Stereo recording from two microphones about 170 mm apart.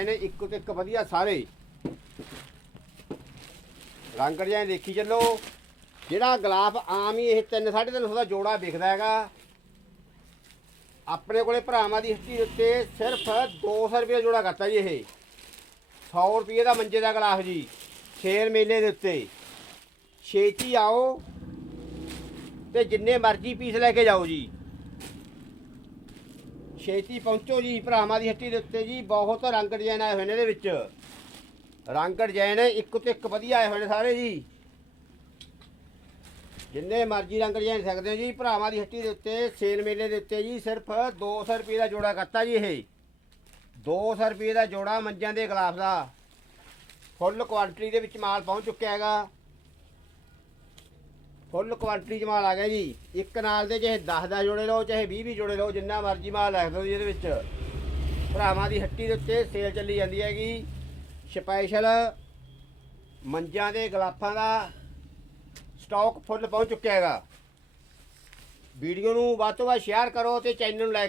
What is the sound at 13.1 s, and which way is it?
Speech, 5° right (ahead or behind).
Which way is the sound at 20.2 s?
20° left (ahead or behind).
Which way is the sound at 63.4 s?
15° left (ahead or behind).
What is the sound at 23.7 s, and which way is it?
A man's voice, centre (ahead or behind).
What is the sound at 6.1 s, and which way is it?
Speech, 30° left (ahead or behind).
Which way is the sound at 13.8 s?
10° left (ahead or behind).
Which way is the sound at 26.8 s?
45° right (ahead or behind).